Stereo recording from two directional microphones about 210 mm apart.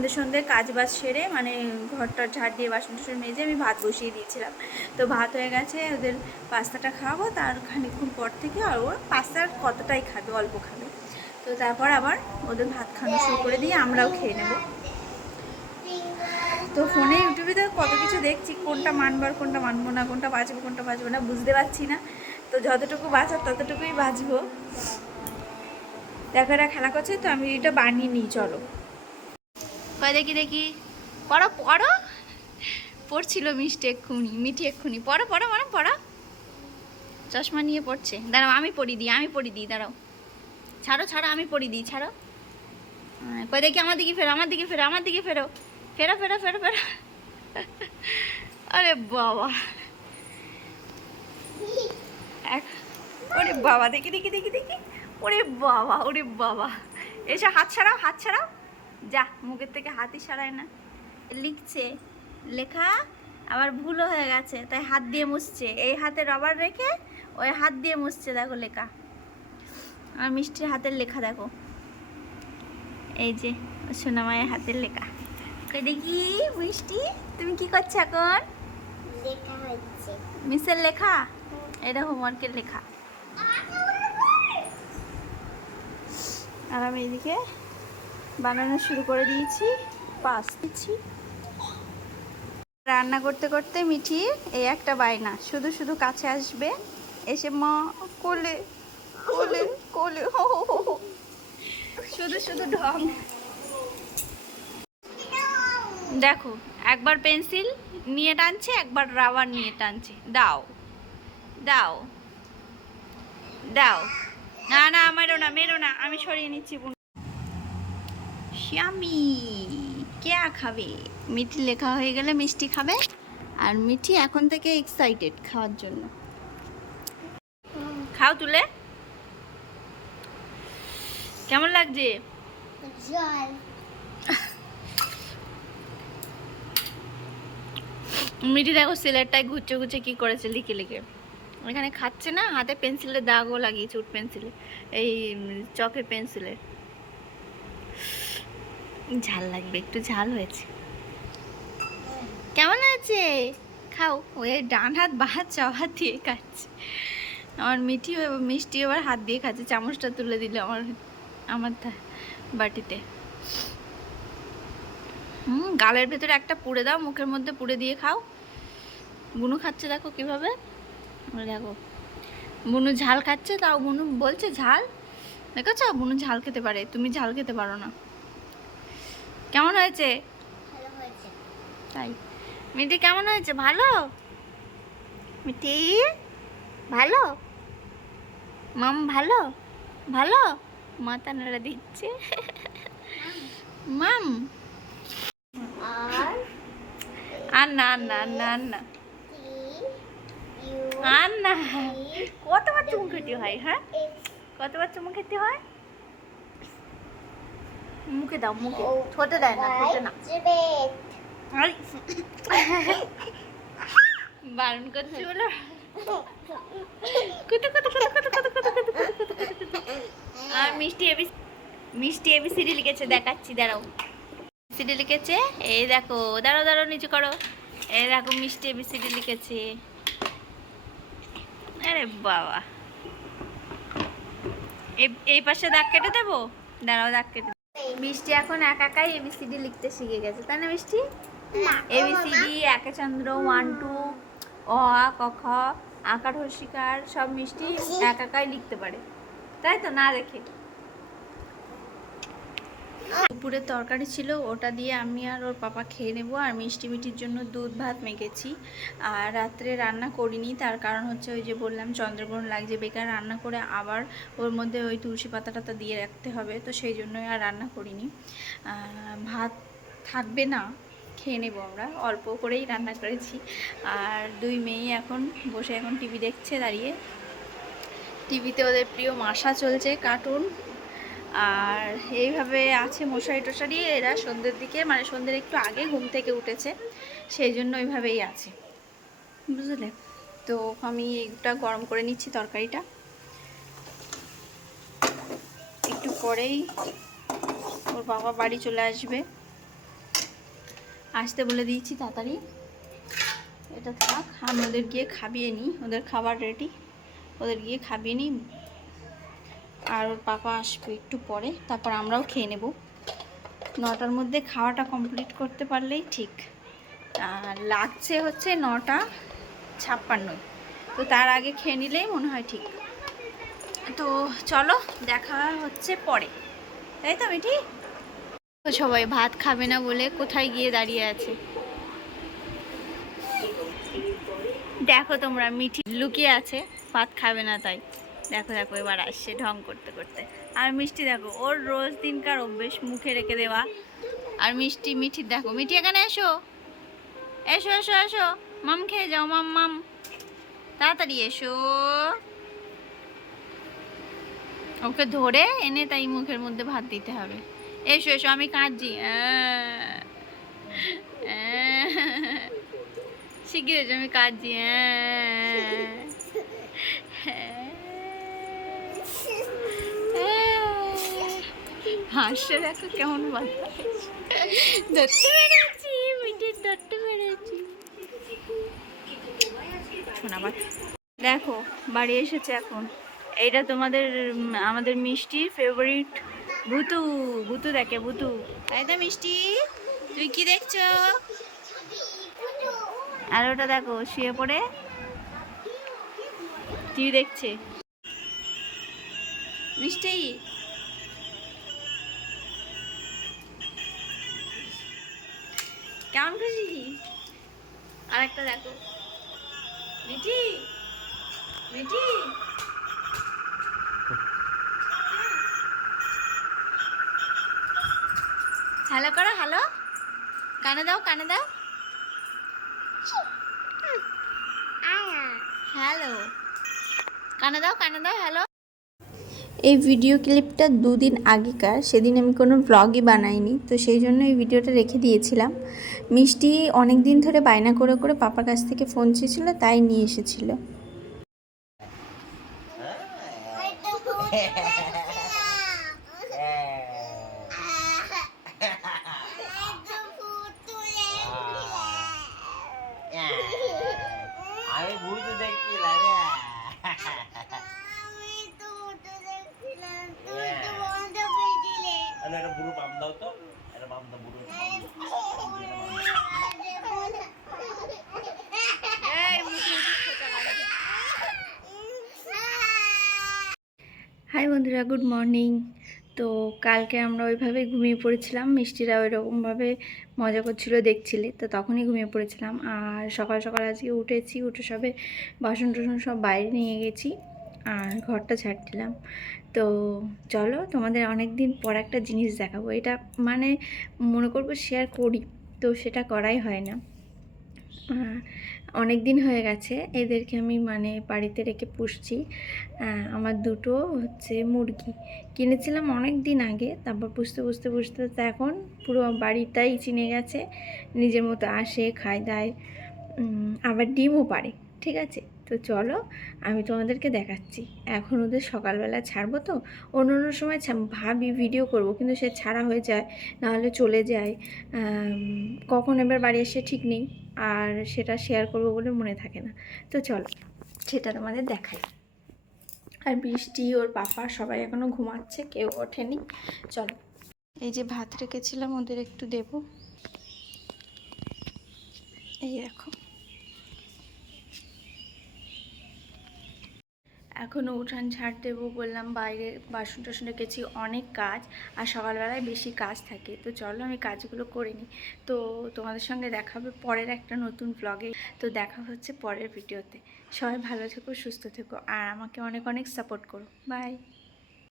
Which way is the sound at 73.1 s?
25° left (ahead or behind).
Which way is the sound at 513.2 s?
15° left (ahead or behind).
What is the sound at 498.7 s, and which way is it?
A woman's voice, 20° left (ahead or behind).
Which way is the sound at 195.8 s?
10° left (ahead or behind).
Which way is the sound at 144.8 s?
5° left (ahead or behind).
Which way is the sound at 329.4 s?
Centre (ahead or behind).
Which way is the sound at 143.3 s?
20° right (ahead or behind).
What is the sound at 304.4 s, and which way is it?
Speech, 5° left (ahead or behind).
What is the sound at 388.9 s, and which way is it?
A woman's voice, 25° right (ahead or behind).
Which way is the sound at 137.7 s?
5° left (ahead or behind).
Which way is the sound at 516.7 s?
5° left (ahead or behind).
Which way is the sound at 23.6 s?
5° left (ahead or behind).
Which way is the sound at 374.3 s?
50° right (ahead or behind).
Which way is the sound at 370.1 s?
20° right (ahead or behind).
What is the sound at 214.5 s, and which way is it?
A woman's voice, centre (ahead or behind).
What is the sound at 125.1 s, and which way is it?
A woman's voice, 40° left (ahead or behind).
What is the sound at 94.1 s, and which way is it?
A woman's voice, 5° left (ahead or behind).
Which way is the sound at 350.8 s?
5° right (ahead or behind).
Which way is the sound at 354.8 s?
5° right (ahead or behind).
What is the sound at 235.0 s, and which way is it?
Speech, 10° left (ahead or behind).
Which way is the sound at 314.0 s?
5° left (ahead or behind).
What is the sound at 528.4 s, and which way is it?
Speech, 10° left (ahead or behind).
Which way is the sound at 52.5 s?
10° left (ahead or behind).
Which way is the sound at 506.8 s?
Centre (ahead or behind).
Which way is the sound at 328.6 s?
Centre (ahead or behind).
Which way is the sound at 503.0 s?
15° left (ahead or behind).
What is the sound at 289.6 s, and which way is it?
A woman's voice, 10° left (ahead or behind).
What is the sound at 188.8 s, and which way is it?
A woman's voice, 10° left (ahead or behind).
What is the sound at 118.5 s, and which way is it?
A woman's voice, 5° left (ahead or behind).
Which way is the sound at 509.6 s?
20° left (ahead or behind).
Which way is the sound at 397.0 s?
10° left (ahead or behind).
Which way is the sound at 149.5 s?
5° left (ahead or behind).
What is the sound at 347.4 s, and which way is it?
Speech, 5° right (ahead or behind).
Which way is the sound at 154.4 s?
50° right (ahead or behind).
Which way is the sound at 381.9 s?
5° left (ahead or behind).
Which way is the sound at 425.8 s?
20° left (ahead or behind).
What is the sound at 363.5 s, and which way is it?
A woman's voice, 10° right (ahead or behind).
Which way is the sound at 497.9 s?
10° left (ahead or behind).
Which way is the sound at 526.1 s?
15° left (ahead or behind).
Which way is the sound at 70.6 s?
20° left (ahead or behind).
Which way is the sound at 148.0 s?
10° left (ahead or behind).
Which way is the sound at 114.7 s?
Centre (ahead or behind).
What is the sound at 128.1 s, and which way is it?
A woman's voice, 5° left (ahead or behind).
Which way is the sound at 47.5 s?
10° left (ahead or behind).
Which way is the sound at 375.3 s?
25° right (ahead or behind).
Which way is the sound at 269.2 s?
5° left (ahead or behind).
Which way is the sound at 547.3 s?
10° left (ahead or behind).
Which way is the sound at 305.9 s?
Centre (ahead or behind).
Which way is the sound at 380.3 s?
5° right (ahead or behind).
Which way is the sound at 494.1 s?
20° left (ahead or behind).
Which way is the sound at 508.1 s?
20° left (ahead or behind).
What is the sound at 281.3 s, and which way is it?
Speech, 5° left (ahead or behind).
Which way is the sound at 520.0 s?
20° left (ahead or behind).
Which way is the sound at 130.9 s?
5° left (ahead or behind).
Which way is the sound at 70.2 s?
20° left (ahead or behind).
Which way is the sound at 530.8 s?
20° left (ahead or behind).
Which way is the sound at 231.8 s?
5° left (ahead or behind).